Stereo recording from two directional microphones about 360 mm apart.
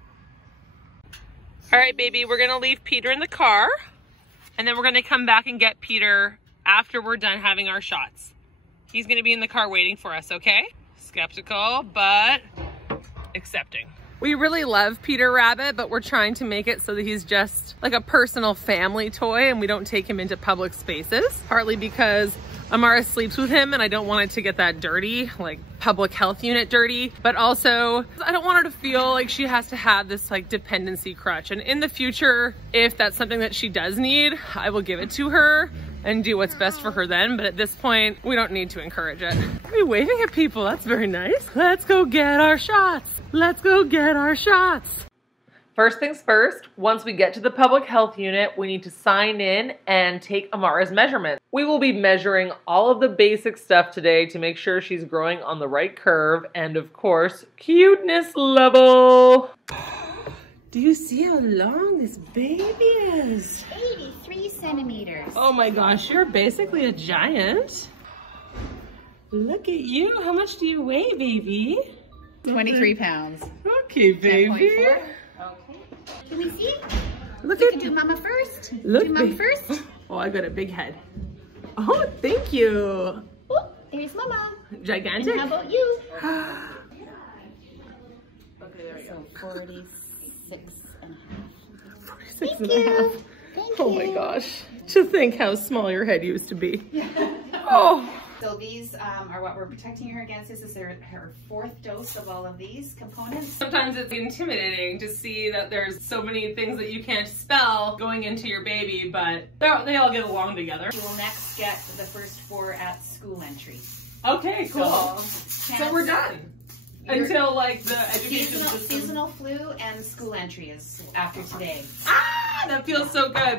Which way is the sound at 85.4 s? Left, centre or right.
Centre.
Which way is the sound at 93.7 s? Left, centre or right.
Centre.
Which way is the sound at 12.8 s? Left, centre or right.
Centre.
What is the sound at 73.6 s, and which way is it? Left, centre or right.
A woman's voice, right.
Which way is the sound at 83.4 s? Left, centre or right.
Centre.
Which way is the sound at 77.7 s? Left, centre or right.
Left.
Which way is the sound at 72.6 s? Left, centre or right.
Left.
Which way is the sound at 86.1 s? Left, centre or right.
Centre.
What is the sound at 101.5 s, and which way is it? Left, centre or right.
Speech, left.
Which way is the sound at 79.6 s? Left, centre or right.
Centre.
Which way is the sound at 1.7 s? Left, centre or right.
Centre.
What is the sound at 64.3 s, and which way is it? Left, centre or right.
A woman's voice, centre.